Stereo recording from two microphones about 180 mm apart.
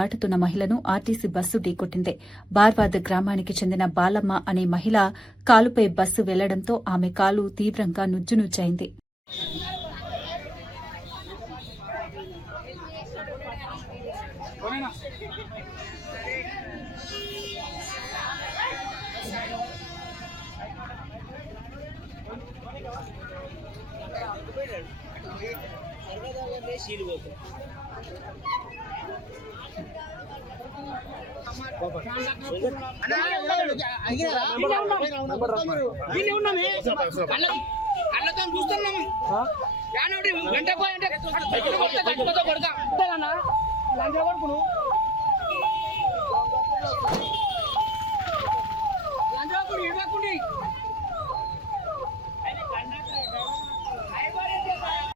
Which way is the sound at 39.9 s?
60° right (ahead or behind).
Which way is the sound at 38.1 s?
65° right (ahead or behind).